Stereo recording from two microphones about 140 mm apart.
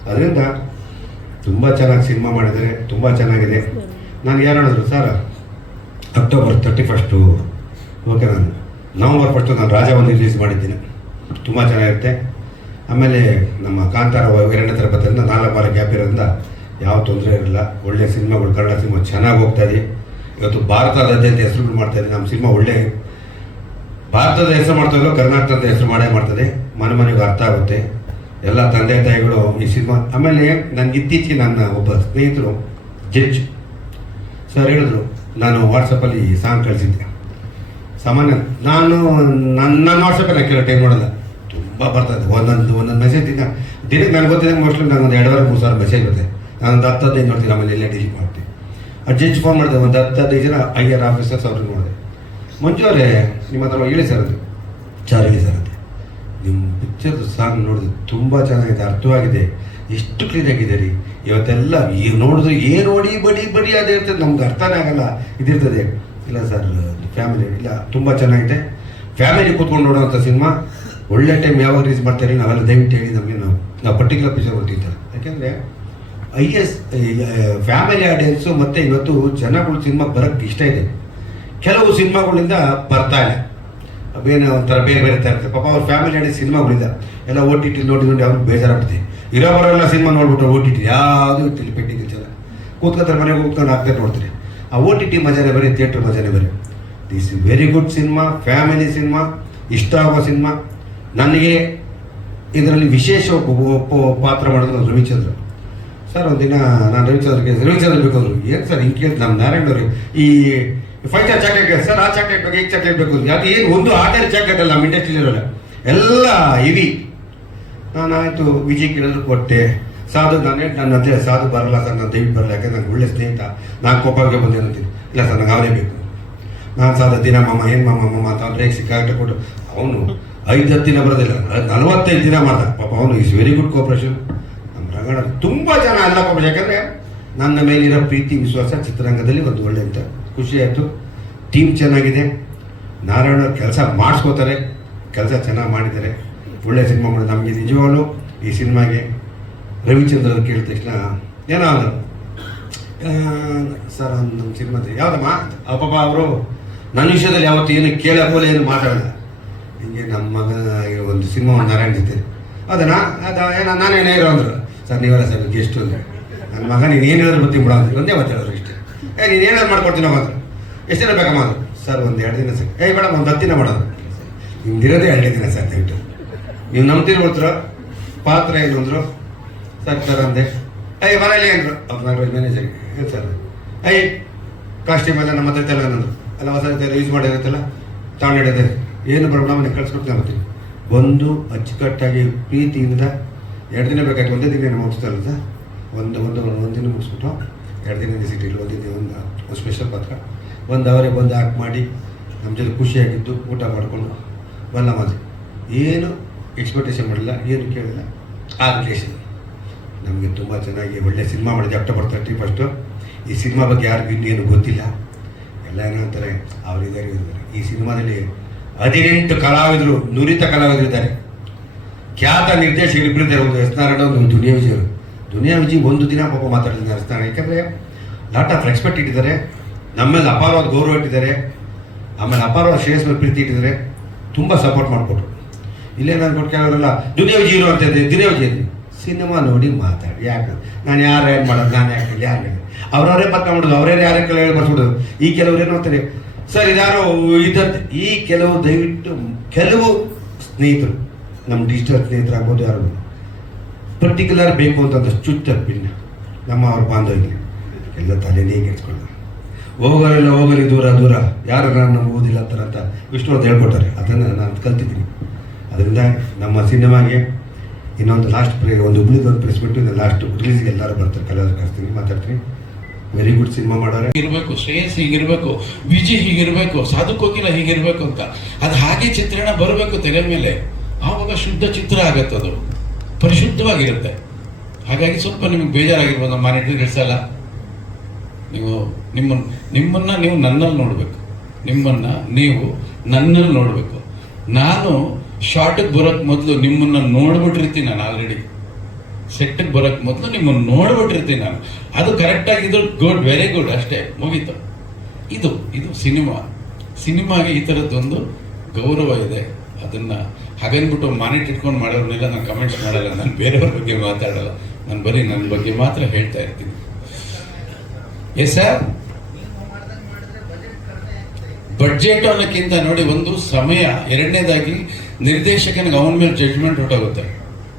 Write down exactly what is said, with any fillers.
ಅದರಿಂದ ತುಂಬ ಚೆನ್ನಾಗಿ ಸಿನಿಮಾ ಮಾಡಿದ್ದಾರೆ, ತುಂಬ ಚೆನ್ನಾಗಿದೆ. ನಾನು ಯಾರು ಹೇಳಿದ್ರು sir October thirty first okay, ನಾನು ನವಂಬರ್ ಫಸ್ಟು ನಾನು ರಾಜ ಒಂದು ರಿಲೀಸ್ ಮಾಡಿದ್ದೀನಿ, ತುಂಬ ಚೆನ್ನಾಗಿರುತ್ತೆ. ಆಮೇಲೆ ನಮ್ಮ ಕಾಂತಾರ ಎರಡನೇ ಥರ ಬರ್ತದಿಂದ ನಾಲ್ಕು ವಾರ ಗ್ಯಾಪ್ ಇರೋದ್ರಿಂದ ಯಾವ ತೊಂದರೆ ಇರಲ್ಲ. ಒಳ್ಳೆಯ ಸಿನಿಮಾಗಳು, ಕನ್ನಡ ಸಿನಿಮಾ ಚೆನ್ನಾಗಿ ಹೋಗ್ತಾಯಿದೆ. ಇವತ್ತು ಭಾರತದಾದ್ಯಂತ ಹೆಸರುಗಳು ಮಾಡ್ತಾಯಿದೆ. ನಮ್ಮ ಸಿನಿಮಾ ಒಳ್ಳೆ ಭಾರತದ ಹೆಸರು ಮಾಡ್ತಾಯಿದ್ರು, ಕರ್ನಾಟಕದ ಹೆಸರು ಮಾಡೇ ಮಾಡ್ತದೆ. ಮನೆ ಮನೆಗೂ ಅರ್ಥ ಆಗುತ್ತೆ ಎಲ್ಲ ತಂದೆ ತಾಯಿಗಳು ಈ ಸಿನಿಮಾ. ಆಮೇಲೆ ನನಗೆ ಇತ್ತೀಚೆಗೆ ನನ್ನ ಒಬ್ಬ ಸ್ನೇಹಿತರು ಜಡ್ಜ್ ಸರ್ ಹೇಳಿದ್ರು, ನಾನು ವಾಟ್ಸಪ್ಪಲ್ಲಿ ಸಾಂಗ್ ಕಳಿಸಿದ್ದೆ. ಸಾಮಾನ್ಯ ನಾನು ನನ್ನ ನನ್ನ ವಾಟ್ಸಪ್ಪಲ್ಲಿ ನಾನು ಕೆಲವು ಟೈಮ್ ಮಾಡೋಲ್ಲ, ತುಂಬ ಬರ್ತಾಯಿದೆ ಒಂದೊಂದು ಒಂದೊಂದು ಮೆಸೇಜ್ ದಿನ ದಿನಕ್ಕೆ ನನಗೆ ಗೊತ್ತಿದೆ. ಮೋಸ್ಟ್ಲಿ ನನಗೆ ಒಂದು ಎರಡುವರೆ ಮೂರು ಸಾವಿರ ಮೆಸೇಜ್ ಬರುತ್ತೆ. ನಾನೊಂದು ಹತ್ತು ಹದಿನೈದು ನೋಡ್ತೀನಿ, ಆಮೇಲೆ ಎಲ್ಲೇ ಡಿಲೀಟ್ ಮಾಡ್ತೀನಿ. ಆ ಜಡ್ಜ್ ಫೋನ್ ಮಾಡಿದೆ, ಒಂದು ಹತ್ತು ಹದಿನೈದು ಜನ ಐ ಆರ್ ಆಫೀಸರ್ಸ್ ಅವ್ರಿಗೆ ನೋಡಿದೆ. ಮಂಜು ಅವರೇ ನಿಮ್ಮ ಹತ್ರ ಹೇಳಿ ಸರ್ ಅದು ಚಾರ್ ಹೇಳಿ ಸರ್ ಅಂತೆ, ನಿಮ್ಮ ಪಿಕ್ಚರ್ದು ಸಾಂಗ್ ನೋಡಿದೆ ತುಂಬ ಚೆನ್ನಾಗಿದೆ, ಅರ್ಥವಾಗಿದೆ, ಎಷ್ಟು ಕ್ಲೀನಾಗಿದೆ ರೀ. ಇವತ್ತೆಲ್ಲ ಈಗ ನೋಡಿದ್ರೆ ಏನು ಹೊಡಿ ಬಡಿ ಬಡಿ ಅದೇ ಇರ್ತದೆ, ನಮ್ಗೆ ಅರ್ಥನೇ ಆಗಲ್ಲ ಇದಿರ್ತದೆ. ಇಲ್ಲ ಸರ್ ಫ್ಯಾಮಿಲಿ ಇಲ್ಲ ತುಂಬ ಚೆನ್ನಾಗಿದೆ, ಫ್ಯಾಮಿಲಿ ಕೂತ್ಕೊಂಡು ನೋಡೋವಂಥ ಸಿನಿಮಾ. ಒಳ್ಳೆ ಟೈಮ್ ಯಾವಾಗ ರಿಲೀಸ್ ಮಾಡ್ತಾರೆ ನಾವೆಲ್ಲ ದಯವಿಟ್ಟು ಹೇಳಿ ನಮಗೆ ನಾವು ನಾವು ಪರ್ಟಿಕ್ಯುಲರ್ ಪಿಕ್ಚರ್ ಹೊರಟಿರ್ತಾರೆ. ಯಾಕೆಂದರೆ ಐ ಎಸ್ ಫ್ಯಾಮಿಲಿ ಆಡಿಯನ್ಸು ಮತ್ತು ಇವತ್ತು ಜನಗಳು ಸಿನಿಮಾ ಬರೋಕ್ಕೆ ಇಷ್ಟ ಇದೆ. ಕೆಲವು ಸಿನಿಮಾಗಳಿಂದ ಬರ್ತಾ ಇಲ್ಲ, ಬೇರೆ ಒಂಥರ ಬೇರೆ ಬೇರೆ ಥರ ಇರ್ತದೆ. ಪಾಪ ಅವ್ರ ಫ್ಯಾಮಿಲಿ ಆಡಿಯನ್ಸ್ ಸಿನಿಮಾಗಳಿಂದ ಎಲ್ಲ ಓ ಟಿ ಟಿ ನೋಡಿ ನೋಡಿ ಅವ್ರಿಗೆ ಬೇಜಾರಾಗ್ತದೆ. ಇರೋ ಬರೋಲ್ಲ ಸಿನಿಮಾ ನೋಡ್ಬಿಟ್ಟು ಓ ಟಿ ಟಿ ಯಾವುದೂ ಇರ್ತಿಲ್ಲ, ಪೆಂಡಿಂಗ್ ಇರ್ತಲ್ಲ, ಕೂತ್ಕೊತಾರೆ ಮನೆಗೆ ಕೂತ್ಕೊಂಡು ಹಾಕ್ತಾರೆ ನೋಡ್ತಾರೆ. ಆ ಓ ಟಿ ಟಿ ಮಜಾನೇ ಬರೀ, ಥಿಯೇಟ್ರ್ ಮಜಾನೇ ಬರೀ. This is very good cinema, family cinema, ಇಷ್ಟ ಆಗೋ ಸಿನಿಮಾ. ನನಗೆ ಇದರಲ್ಲಿ ವಿಶೇಷ ಪಾತ್ರ ಮಾಡಿದ್ರು ರವಿಚಂದ್ರ ಸರ್. ಒಂದಿನ ನಾನು ರವಿಚಂದ್ರಗೆ ರವಿಚಂದ್ರ ಬೇಕಾದ್ರು, ಏನು ಸರ್ ಹಿಂಗೆ ಕೇಳ್ತು ನಮ್ಮ ನಾರಾಯಣವ್ರಿಗೆ, ಈ ಫೈವ್ ಸ್ಟಾರ್ ಚಾಕ್ಲೇಟ್ ಸರ್, ಆ ಚಾಕ್ಲೇಟ್ ಬೇಕು, ಈಗ ಚಾಕ್ಲೇಟ್ ಬೇಕು, ಅದು ಏನು ಒಂದು ಆರ್ಡರ್ ಚಾಕ್ಲೇಟ್ ಅಲ್ಲ ನಮ್ಮ ಇಂಡಸ್ಟ್ರಿಲಿರೋಲ್ಲ, ಎಲ್ಲ ಇವಿ. ನಾನು ಆಯಿತು ವಿಜಯ್ ಕೇಳಿದ್ರು ಕೊಟ್ಟೆ. ಸಾಧು ನಾನು ನನ್ನ ಹತ್ರ ಸಾಧು ಬರಲ್ಲ ಸರ್, ನಾನು ದಯವಿಟ್ಟು ಬರಲ್ಲ, ಯಾಕೆಂದ್ರೆ ನಂಗೆ ಒಳ್ಳೆ ಸ್ನೇಹಿತ, ನಾನು ಕೋಪಕ್ಕೆ ಬಂದೆ ಅಂತೀನಿ. ಇಲ್ಲ ಸರ್ ನಂಗೆ ಅವನೇ ಬೇಕು. ನಾನು ಸಾಧ ದಿನ ಮಾಮ ಏನು ಮಾಮ ಮಾಮ ಅಂತ ಅವ್ನು ರೇಖೆ ಸಿಕ್ಕಾಟ ಕೊಟ್ಟು ಅವನು ಐದು ಹತ್ತು ದಿನ ಬರೋದಿಲ್ಲ, ನಲವತ್ತೈದು ದಿನ ಮಾಡ್ದ ಪಾಪ. ಅವನು ಇಸ್ ವೆರಿ ಗುಡ್ ಕೋಪ್ರೇಷನ್. ನಮ್ಮ ರಂಗಣ ತುಂಬ ಜನ ಎಲ್ಲ ಕೋಪ್ರೇಷನ್, ಯಾಕಂದರೆ ನನ್ನ ಮೇಲಿರೋ ಪ್ರೀತಿ ವಿಶ್ವಾಸ ಚಿತ್ರರಂಗದಲ್ಲಿ ಒಂದು ಒಳ್ಳೆ ಅಂತ ಖುಷಿ ಆಯಿತು. ಟೀಮ್ ಚೆನ್ನಾಗಿದೆ, ನಾರಾಯಣ ಕೆಲಸ ಮಾಡಿಸ್ಕೋತಾರೆ, ಕೆಲಸ ಚೆನ್ನಾಗಿ ಮಾಡಿದ್ದಾರೆ, ಒಳ್ಳೆ ಸಿನಿಮಾ ಮಾಡಿ. ನಮಗೆ ನಿಜವಾಗ್ಲೂ ಈ ಸಿನಿಮಾಗೆ ರವಿಚಂದ್ರ ಕೇಳಿದ ತಕ್ಷಣ ಏನೋ ಅಂದರು ಸರ್ ನಮ್ಮ ಸಿನಿಮಾ ಯಾವುದಮ್ಮ ಪಾಪ ಅವರು ನನ್ನ ವಿಷಯದಲ್ಲಿ ಯಾವತ್ತು ಏನು ಕೇಳೋಲ್ಲ, ಏನು ಮಾತಾಡೋಲ್ಲ. ಹಿಂಗೆ ನಮ್ಮ ಮಗ ಒಂದು ಸಿನಿಮಾ ನಾರಾಯಣ ಜೊತೆ ಅದನ್ನ ಅದು ಏನೋ ನಾನೇನೇ ಇರೋ ಅಂದರು. ಸರ್ ನೀವೆಲ್ಲ ಸರ್ ಗೆಸ್ಟ್ ಅಂದರೆ ನನ್ನ ಮಗ ನೀನು ಏನು ಹೇಳಿದ್ರು ಬರ್ತೀನಿ ಬಿಡ ಅಂತ ಒಂದೇ ಮಾತಾಡೋರು ಇಷ್ಟೇ. ಏ ನೀನು ಏನಾದ್ರು ಮಾಡ್ಕೊಡ್ತೀನಿ ನಾವು ಅಂತ ಎಷ್ಟು ದಿನ ಬೇಕಮ್ಮ ಅದು? ಸರ್ ಒಂದು ಎರಡು ದಿನ ಸರ್. ಏ ಮೇಡಮ್ ಒಂದು ಹತ್ತು ದಿನ ಮಾಡೋದು. ಹಿಂದಿರೋದೇ ಎರಡು ದಿನ ಸರ್ ದಯವಿಟ್ಟು. ನೀವು ನಂಬ್ತೀರಿ ಬರ್ತೀರ. ಪಾತ್ರ ಏನು ಅಂದರು ಸರ್ ಸರ್ ಅಂದೆ. ಏಯ್ ಬರಲಿ ಅಂದರು ಅವ್ರು ನಾಗರಾಜ್ ಮ್ಯಾನೇಜರ್. ಏನು ಸರ್? ಐ ಕಾಸ್ಟ್ಯೂಮ್ ಎಲ್ಲ ನಮ್ಮ ಹತ್ರ ತೆಲ್ಲ ಅನ್ನೋದು ಅಲ್ಲ ಹೊಸ ಯೂಸ್ ಮಾಡಿರುತ್ತಲ್ಲ ತಗೊಂಡಿಡೋದೆ ಏನು ಪ್ರಾಬ್ಲಮ್ ನೀವು ಕಳ್ಸ್ಕೊಟ್ಟು ಬರ್ತೀವಿ. ಒಂದು ಅಚ್ಚುಕಟ್ಟಾಗಿ ಪ್ರೀತಿಯಿಂದ ಎರಡು ದಿನ ಬೇಕಾಯ್ತು, ಒಂದೇ ದಿನ ಮುಗಿಸ್ತಾರಲ್ಲ ಸರ್. ಒಂದು ಒಂದು ಒಂದು ದಿನ ಮುಗಿಸ್ಬಿಟ್ಟು ಎರಡು ದಿನ ಸಿಟಿಲಿ ಓದಿದ್ದೆ. ಒಂದು ಒಂದು ಸ್ಪೆಷಲ್ ಪಾತ್ರ ಒಂದು ಅವರೇ ಬಂದು ಹಾಕಿ ಮಾಡಿ ನಮ್ಮ ಜೊತೆ ಖುಷಿಯಾಗಿದ್ದು ಊಟ ಮಾಡಿಕೊಂಡು ಬಲ್ಲ ಮಾತು. ಏನು ಎಕ್ಸ್ಪೆಕ್ಟೇಷನ್ ಮಾಡಿಲ್ಲ, ಏನು ಕೇಳಿಲ್ಲ. ಆ ರಿಲೇಷನ್ ನಮಗೆ ತುಂಬ ಚೆನ್ನಾಗಿ ಒಳ್ಳೆ ಸಿನಿಮಾ ಮಾಡಿದೆ ಅಕ್ಟೋಬರ್ ತರ್ಟಿ ಫಸ್ಟು. ಈ ಸಿನಿಮಾ ಬಗ್ಗೆ ಯಾರಿಗೂ ಇನ್ನೇನು ಗೊತ್ತಿಲ್ಲ. ಎಲ್ಲ ಏನೋ ಅಂತಾರೆ ಅವರಿದ್ದಾರೆ ಇದ್ದಾರೆ. ಈ ಸಿನಿಮಾದಲ್ಲಿ ಹದಿನೆಂಟು ಕಲಾವಿದರು, ನುರಿತ ಕಲಾವಿದರು ಇದ್ದಾರೆ. ಖ್ಯಾತ ನಿರ್ದೇಶಕರು ಇಬ್ಬರಿದ್ದಾರೆ. ಒಂದು ಎಸ್ ನಾರಾಯಣ, ಒಂದು ದುನಿಯಾ ವಿಜಯರು. ದುನಿಯಾ ವಿಜಯ್ ಒಂದು ದಿನ ಪಾಪ ಮಾತಾಡಿದ್ದಾರೆ ಎಸ್ ನಾರಾಯಣ. ಯಾಕಂದರೆ ಲಾಟ್ ಆಫ್ ರೆಸ್ಪೆಕ್ಟ್ ಇಟ್ಟಿದ್ದಾರೆ, ನಮ್ಮೇಲೆ ಅಪಾರವಾದ ಗೌರವ ಇಟ್ಟಿದ್ದಾರೆ, ಆಮೇಲೆ ಅಪಾರವಾದ ಶ್ರೇಯಸ್ ಮೇಲೆ ಪ್ರೀತಿ ಇಟ್ಟಿದ್ದಾರೆ, ತುಂಬ ಸಪೋರ್ಟ್ ಮಾಡಿಕೊಟ್ರು. ಇಲ್ಲೇ ನಾನು ಕೊಟ್ಟು ಕೆಲವರೆಲ್ಲ ದುನಿಯಾ ವಿಜಯರು ಅಂತ ಇದ್ದೆ. ದುನಿಯಾ ವಿಜಯ್ ಸಿನಿಮಾ ನೋಡಿ ಮಾತಾಡಿ. ಯಾಕೆ ನಾನು ಯಾರು ಏನು ಮಾಡೋದು, ನಾನು ಯಾಕೆ ಯಾರು ಹೇಳಿ ಅವ್ರವರೇ ಪತ್ಕೊಂಡ್ಬಿಡೋದು, ಅವರೇ ಯಾರೇ ಕೆಲ ಹೇಳಿ ಬರ್ಸ್ಬಿಡೋದು. ಈ ಕೆಲವ್ರು ಏನು ಅಂತಾರೆ ಸರ್ ಇದಾರೋ ಇದಂತೆ. ಈ ಕೆಲವು ದಯವಿಟ್ಟು ಕೆಲವು ಸ್ನೇಹಿತರು ನಮ್ಮ ಡಿಜಿಟಲ್ ಸ್ನೇಹಿತರಾಗ್ಬೋದು ಯಾರು ಪರ್ಟಿಕ್ಯುಲರ್ ಬೇಕು ಅಂತಂದ ಚುಚ್ಚ ಭಿನ್ನ ನಮ್ಮ ಅವ್ರ ಬಾಂಧವ್ಯ ಎಲ್ಲ ತಲೆನೇ ಕೆಡ್ಸ್ಕೊಳ್ಳ ಹೋಗೋರೆಲ್ಲ ಹೋಗಲಿ ದೂರ ದೂರ ಯಾರು ನಾನು ಓದಿಲ್ಲ ಅಂತಾರೆ ಅಂತ ವಿಷ್ಣು ಅಂತ ಹೇಳ್ಕೊಟ್ಟಾರೆ. ಅದನ್ನು ನಾನು ಕಲ್ತಿದ್ದೀನಿ. ಅದರಿಂದ ನಮ್ಮ ಸಿನಿಮಾಗೆ ಇನ್ನೊಂದು ಲಾಸ್ಟ್ ಪ್ರೇ ಒಂದು ಹುಬ್ಳಿದ ಒಂದು ಪ್ರೆಸ್ ಬಿಟ್ಟು ಲಾಸ್ಟ್ ರಿಲೀಸ್ಗೆ ಎಲ್ಲರೂ ಬರ್ತಾರೆ, ಕಲಾವಿದರು ಕರ್ಸ್ತೀನಿ, ಮಾತಾಡ್ತೀನಿ. ವೆರಿ ಗುಡ್ ಸಿನಿಮಾ ಮಾಡೋರೆ. ಇರಬೇಕು ಶ್ರೇಯಸ್ ಹೀಗಿರಬೇಕು, ವಿಜಯ್ ಹೀಗಿರಬೇಕು, ಸಾಧು ಕೋಕಿಲ ಹೀಗಿರಬೇಕು ಅಂತ ಅದು ಹಾಗೆ ಚಿತ್ರಣ ಬರಬೇಕು ತೆರೆ ಮೇಲೆ. ಆವಾಗ ಶುದ್ಧ ಚಿತ್ರ ಆಗತ್ತೆ, ಅದು ಪರಿಶುದ್ಧವಾಗಿರುತ್ತೆ. ಹಾಗಾಗಿ ಸ್ವಲ್ಪ ನಿಮಗೆ ಬೇಜಾರಾಗಿರ್ಬೋದು. ನಮ್ಮ ಮಾನಿಟರ್ ಗಳಿಸಲ್ಲ. ನೀವು ನಿಮ್ಮ ನಿಮ್ಮನ್ನ ನೀವು ನನ್ನಲ್ಲಿ ನೋಡಬೇಕು, ನಿಮ್ಮನ್ನ ನೀವು ನನ್ನಲ್ಲಿ ನೋಡಬೇಕು. ನಾನು ಶಾರ್ಟಿಗೆ ಬರೋಕ್ಕೆ ಮೊದಲು ನಿಮ್ಮನ್ನು ನೋಡ್ಬಿಟ್ಟಿರ್ತೀನಿ. ನಾನು ಆಲ್ರೆಡಿ ಸೆಟ್ಟಿಗೆ ಬರೋಕ್ಕೆ ಮೊದಲು ನಿಮ್ಮನ್ನು ನೋಡ್ಬಿಟ್ಟಿರ್ತೀನಿ ನಾನು. ಅದು ಕರೆಕ್ಟಾಗಿದ್ದು ಗುಡ್, ವೆರಿ ಗುಡ್, ಅಷ್ಟೇ ಮುಗೀತು. ಇದು ಇದು ಸಿನಿಮಾ. ಸಿನಿಮಾಗೆ ಈ ಥರದ್ದೊಂದು ಗೌರವ ಇದೆ. ಅದನ್ನು ಹಾಗನ್ಬಿಟ್ಟು ಮಾನಿಟ್ ಇಟ್ಕೊಂಡು ಮಾಡೋರ್ನೆಲ್ಲ ನಾನು ಕಮೆಂಟ್ಸ್ ಮಾಡಲ್ಲ. ನಾನು ಬೇರೆಯವ್ರ ಬಗ್ಗೆ ಮಾತಾಡಲ್ಲ. ನಾನು ಬರೀ ನನ್ನ ಬಗ್ಗೆ ಮಾತ್ರ ಹೇಳ್ತಾ ಇರ್ತೀನಿ. ಎಸ್ ಸರ್, ಬಡ್ಜೆಟ್ ಅನ್ನೋಕ್ಕಿಂತ ನೋಡಿ ಒಂದು ಸಮಯ, ಎರಡನೇದಾಗಿ ನಿರ್ದೇಶಕನಿಗೆ ಅವನ ಮೇಲೆ ಜಡ್ಜ್ಮೆಂಟ್ ಹೊರಟೋಗುತ್ತೆ.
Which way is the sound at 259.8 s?
65° left (ahead or behind).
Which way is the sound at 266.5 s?
60° left (ahead or behind).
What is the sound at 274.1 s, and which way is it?
A man's voice, 50° left (ahead or behind).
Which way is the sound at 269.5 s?
60° left (ahead or behind).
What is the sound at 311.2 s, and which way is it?
A man's voice, 50° left (ahead or behind).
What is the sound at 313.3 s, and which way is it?
A man's voice, 50° left (ahead or behind).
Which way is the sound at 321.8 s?
50° left (ahead or behind).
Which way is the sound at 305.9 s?
50° left (ahead or behind).